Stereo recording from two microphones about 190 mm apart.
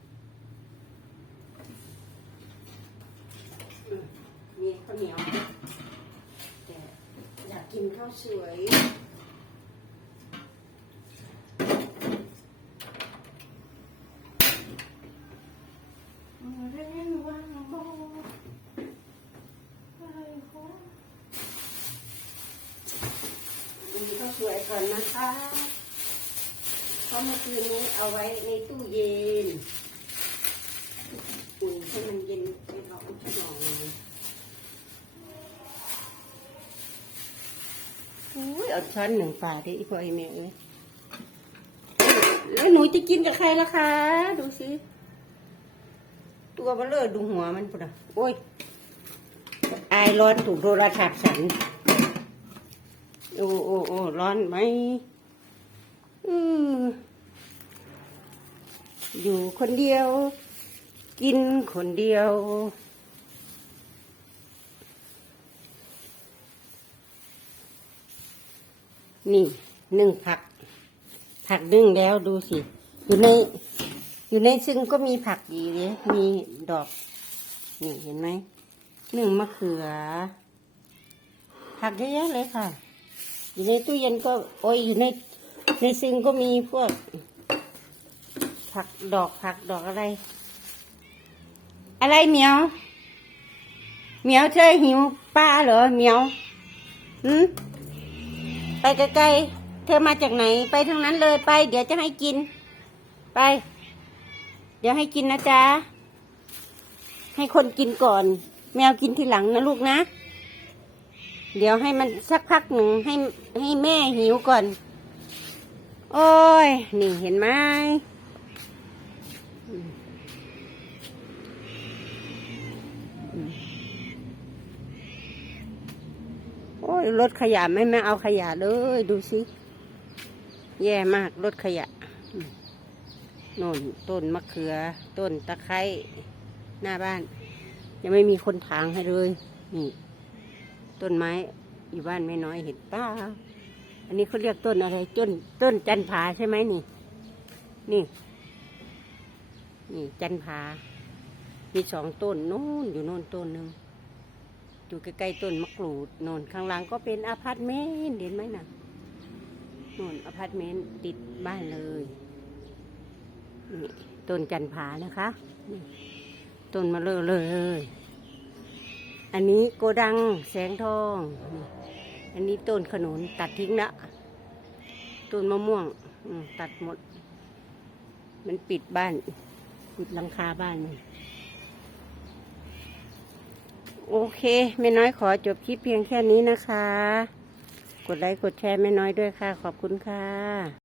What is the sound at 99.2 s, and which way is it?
A woman's voice, 5° left (ahead or behind).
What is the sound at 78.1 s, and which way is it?
Speech, 10° right (ahead or behind).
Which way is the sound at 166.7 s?
5° right (ahead or behind).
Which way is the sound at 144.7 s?
25° right (ahead or behind).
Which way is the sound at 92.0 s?
5° left (ahead or behind).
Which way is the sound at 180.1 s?
35° right (ahead or behind).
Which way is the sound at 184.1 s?
5° right (ahead or behind).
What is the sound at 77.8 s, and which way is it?
Speech, 30° right (ahead or behind).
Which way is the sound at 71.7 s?
30° right (ahead or behind).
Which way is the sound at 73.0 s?
20° right (ahead or behind).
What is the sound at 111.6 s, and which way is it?
A woman's voice, centre (ahead or behind).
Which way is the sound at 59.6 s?
15° right (ahead or behind).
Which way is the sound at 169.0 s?
5° right (ahead or behind).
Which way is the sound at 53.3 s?
20° left (ahead or behind).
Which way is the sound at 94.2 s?
Centre (ahead or behind).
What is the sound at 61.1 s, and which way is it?
Speech, 10° left (ahead or behind).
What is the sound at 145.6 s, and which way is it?
Speech, 10° right (ahead or behind).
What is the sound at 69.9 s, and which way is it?
Speech, 20° right (ahead or behind).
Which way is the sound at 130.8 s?
5° right (ahead or behind).